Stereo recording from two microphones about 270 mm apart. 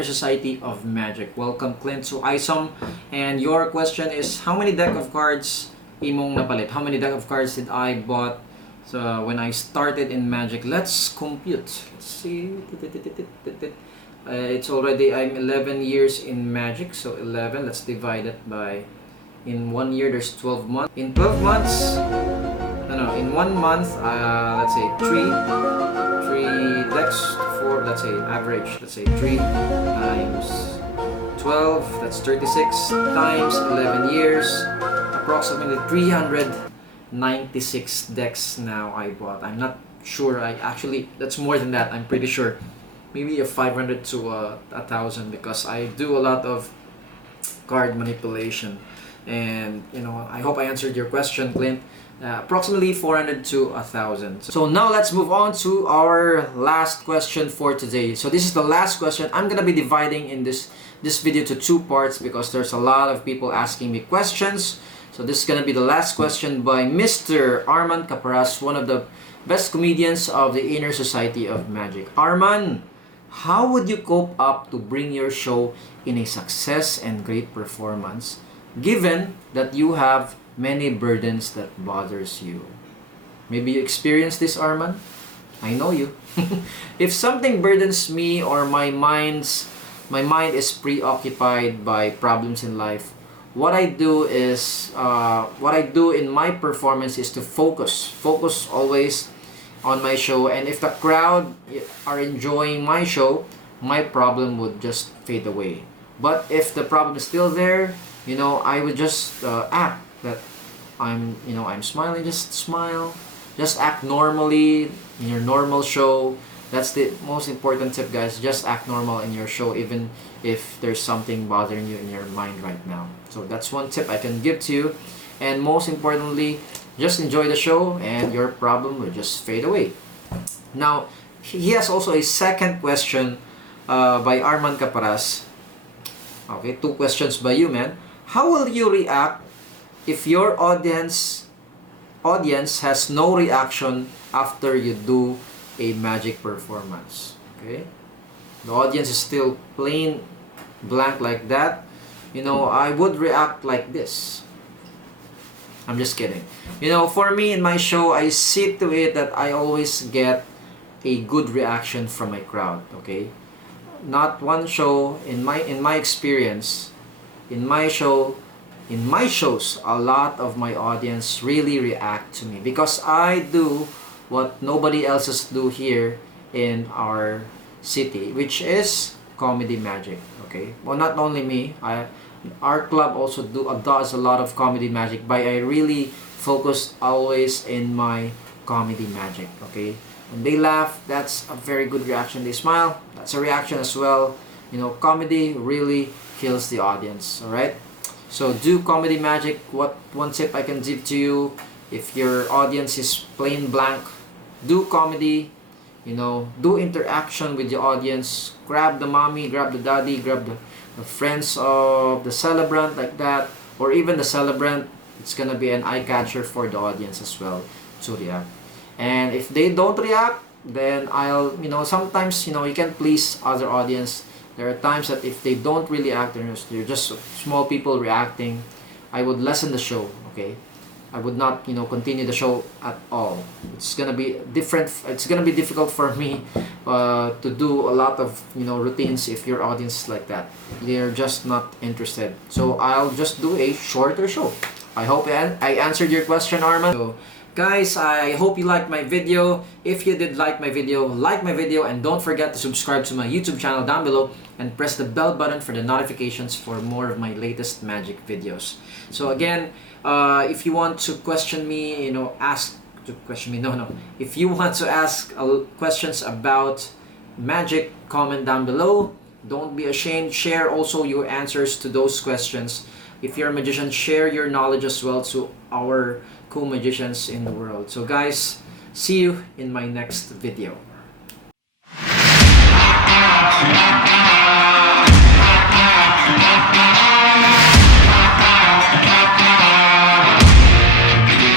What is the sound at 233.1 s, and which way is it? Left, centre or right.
Speech, centre.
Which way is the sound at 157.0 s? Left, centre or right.
Centre.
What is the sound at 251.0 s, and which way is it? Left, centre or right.
Speech, centre.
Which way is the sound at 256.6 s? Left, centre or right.
Centre.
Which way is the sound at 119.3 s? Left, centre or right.
Centre.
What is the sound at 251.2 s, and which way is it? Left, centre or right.
Speech, centre.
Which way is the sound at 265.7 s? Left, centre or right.
Centre.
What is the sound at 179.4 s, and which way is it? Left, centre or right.
A man's voice, centre.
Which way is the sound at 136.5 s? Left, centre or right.
Centre.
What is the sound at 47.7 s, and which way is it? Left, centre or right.
Speech, centre.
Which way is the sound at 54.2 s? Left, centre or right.
Centre.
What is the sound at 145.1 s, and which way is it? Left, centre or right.
Speech, left.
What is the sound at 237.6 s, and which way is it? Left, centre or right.
Speech, centre.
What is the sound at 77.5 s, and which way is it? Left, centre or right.
Speech, centre.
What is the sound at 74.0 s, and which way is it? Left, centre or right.
Speech, left.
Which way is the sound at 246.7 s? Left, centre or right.
Centre.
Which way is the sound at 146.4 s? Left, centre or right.
Centre.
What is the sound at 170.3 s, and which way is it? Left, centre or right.
Speech, centre.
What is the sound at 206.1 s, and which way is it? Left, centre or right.
Speech, centre.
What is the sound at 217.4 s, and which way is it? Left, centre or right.
Speech, centre.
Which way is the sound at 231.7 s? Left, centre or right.
Centre.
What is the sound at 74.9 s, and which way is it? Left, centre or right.
Speech, centre.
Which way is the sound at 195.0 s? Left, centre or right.
Centre.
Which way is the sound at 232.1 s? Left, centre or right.
Centre.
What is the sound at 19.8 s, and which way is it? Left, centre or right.
Speech, centre.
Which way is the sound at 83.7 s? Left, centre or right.
Centre.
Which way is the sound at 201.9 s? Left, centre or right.
Centre.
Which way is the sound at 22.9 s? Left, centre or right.
Centre.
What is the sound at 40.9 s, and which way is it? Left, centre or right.
Speech, centre.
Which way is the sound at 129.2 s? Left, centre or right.
Centre.